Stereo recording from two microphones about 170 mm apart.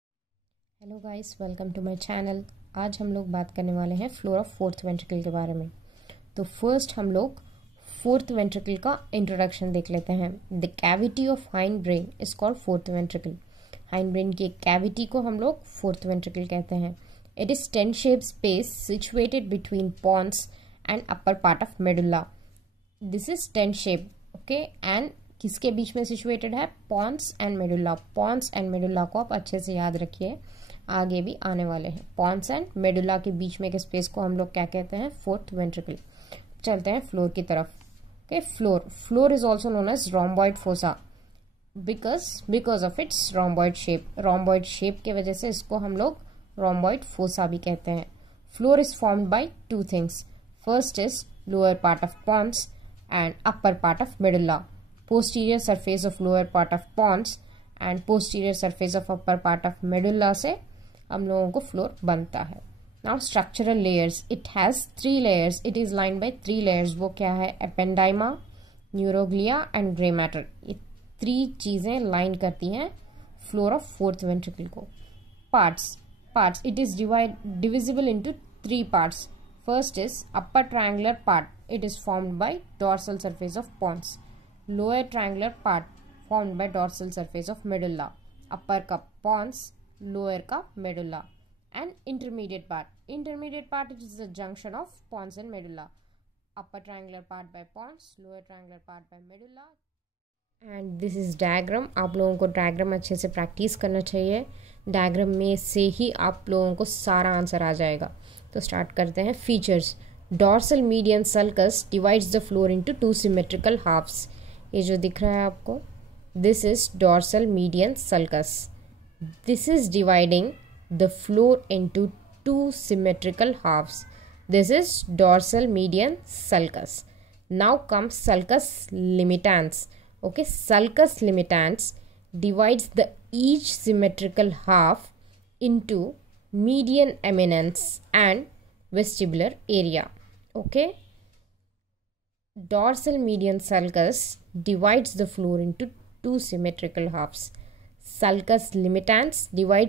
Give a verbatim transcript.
Hello guys, welcome to my channel. आज हम लोग बात करने वाले हैं फ्लोर ऑफ फोर्थ वेंट्रिकल के बारे में। तो फर्स्ट हम लोग फोर्थ वेंट्रिकल का इंट्रोडक्शन देख लेते हैं। The cavity of hind brain is called fourth ventricle. Hind brain की कैविटी को हम लोग फोर्थ वेंट्रिकल कहते हैं। It is ten shape space situated between Pond's and upper part of medulla. This is ten shape, okay. And किसके बीच में situated है? Pond's and medulla. Pond's and medulla को आप अच्छे से याद रखिए, आगे भी आने वाले हैं। पॉन्स एंड मेडुला के बीच में के स्पेस को हम लोग क्या कहते हैं? Fourth ventricle. चलते हैं फ्लोर की तरफ। Okay, floor floor is also known as rhomboid fossa because because of its rhomboid shape. Rhomboid shape के वजह से इसको हम लोग रोम्बॉइड फोसा भी कहते हैं। Floor is formed by two things. First is lower part of Pond's and upper part of medulla. Posterior surface of lower part of Pond's and posterior surface of upper part of medulla से हम लोगों को floor बनता है। Now structural layers, it has three layers. It is lined by three layers. वो क्या है? एपेंडाइमा, neuroglia and grey matter. ये थ्री चीजें लाइन करती हैं फ्लोर ऑफ फोर्थ वेंट्रिकल को। Parts parts it is divide divisible into three parts. First is upper triangular part. It is formed by dorsal surface of Pond's. Lower triangular part formed by dorsal surface of medulla. Upper का pons, lower का medulla. And intermediate part. Intermediate part is the junction of pons and medulla. Upper triangular part by pons, lower triangular part by medulla. And this is diagram. आप लोगों को diagram अच्छे से practice करना चाहिए। diagram में से ही आप लोगों को सारा आंसर आ जाएगा। तो start करते हैं। Features. Dorsal median sulcus divides the floor into two symmetrical halves. ये जो दिख रहा है आपको, this is dorsal median sulcus. This is dividing the floor into two symmetrical halves. This is dorsal median sulcus. Now comes sulcus limitans. Okay, sulcus limitans divides the each symmetrical half into median eminence and vestibular area. Okay, dorsal median sulcus divides the floor into two symmetrical halves. Sulcus limitans divides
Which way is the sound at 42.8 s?
30° right (ahead or behind).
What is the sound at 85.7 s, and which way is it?
A woman's voice, 30° right (ahead or behind).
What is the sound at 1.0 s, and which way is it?
Speech, 35° right (ahead or behind).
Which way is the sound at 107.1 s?
40° right (ahead or behind).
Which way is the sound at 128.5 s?
40° right (ahead or behind).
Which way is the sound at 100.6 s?
40° right (ahead or behind).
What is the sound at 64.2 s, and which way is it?
A woman's voice, 30° right (ahead or behind).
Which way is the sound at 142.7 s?
40° right (ahead or behind).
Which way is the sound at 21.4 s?
35° right (ahead or behind).